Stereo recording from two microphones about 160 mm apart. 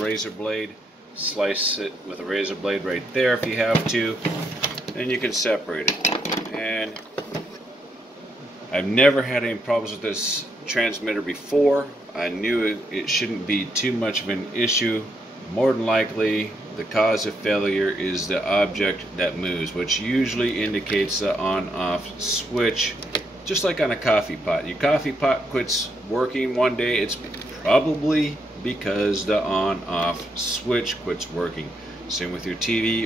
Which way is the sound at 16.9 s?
Centre (ahead or behind).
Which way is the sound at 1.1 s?
10° right (ahead or behind).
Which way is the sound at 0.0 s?
5° left (ahead or behind).